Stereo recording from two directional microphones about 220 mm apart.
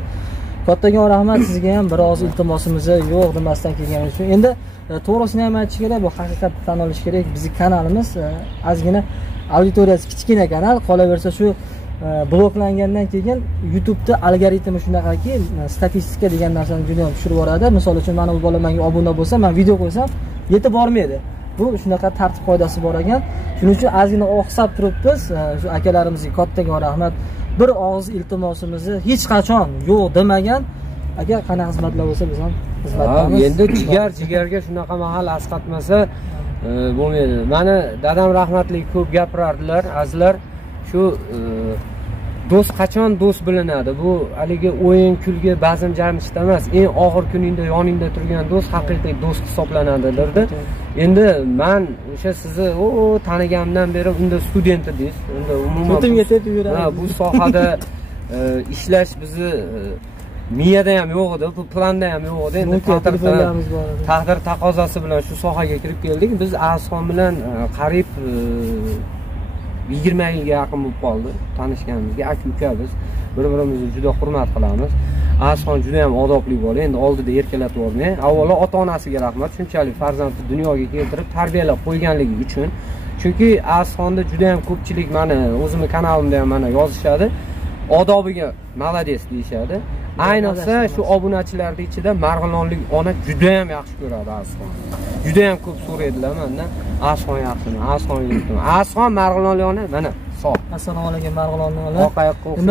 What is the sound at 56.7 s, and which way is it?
Speech, 10° right (ahead or behind).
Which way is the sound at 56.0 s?
15° left (ahead or behind).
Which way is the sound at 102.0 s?
15° right (ahead or behind).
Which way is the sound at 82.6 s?
10° right (ahead or behind).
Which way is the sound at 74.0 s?
10° right (ahead or behind).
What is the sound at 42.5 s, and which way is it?
Speech, 10° right (ahead or behind).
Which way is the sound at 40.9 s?
15° right (ahead or behind).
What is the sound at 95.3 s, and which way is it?
Speech, centre (ahead or behind).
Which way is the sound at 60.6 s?
15° right (ahead or behind).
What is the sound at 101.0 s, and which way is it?
Speech, 20° left (ahead or behind).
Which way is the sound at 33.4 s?
15° right (ahead or behind).